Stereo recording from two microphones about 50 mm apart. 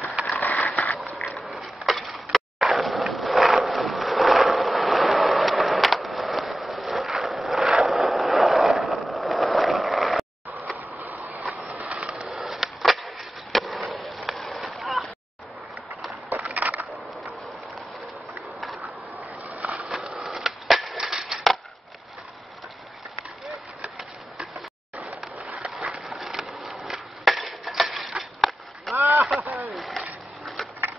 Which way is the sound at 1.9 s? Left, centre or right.
Centre.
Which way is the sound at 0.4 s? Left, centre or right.
Left.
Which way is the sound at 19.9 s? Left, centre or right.
Centre.